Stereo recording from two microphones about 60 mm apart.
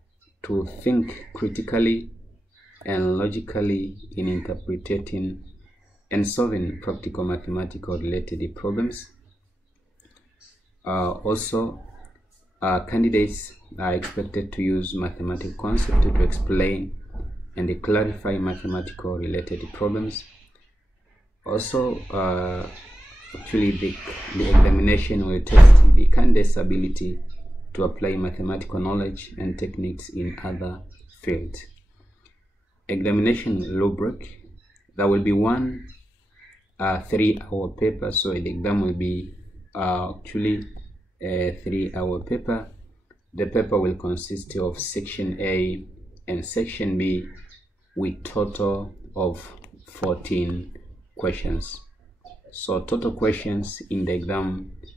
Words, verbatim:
to think critically and logically in interpreting and solving practical mathematical related problems. Uh, also, uh, candidates are expected to use mathematical concepts to explain and clarify mathematical related problems. Also, uh, actually the, the examination will test the candidate's ability to apply mathematical knowledge and techniques in other fields. Examination rubric, there will be one uh, three hour paper, so the exam will be uh, actually a three hour paper. The paper will consist of section A and section B with total of fourteen questions. So total questions in the exam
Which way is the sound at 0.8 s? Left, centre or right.
Left.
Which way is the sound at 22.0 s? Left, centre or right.
Left.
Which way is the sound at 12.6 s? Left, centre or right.
Left.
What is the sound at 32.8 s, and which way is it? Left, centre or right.
Speech, left.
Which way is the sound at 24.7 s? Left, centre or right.
Left.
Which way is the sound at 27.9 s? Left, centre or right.
Left.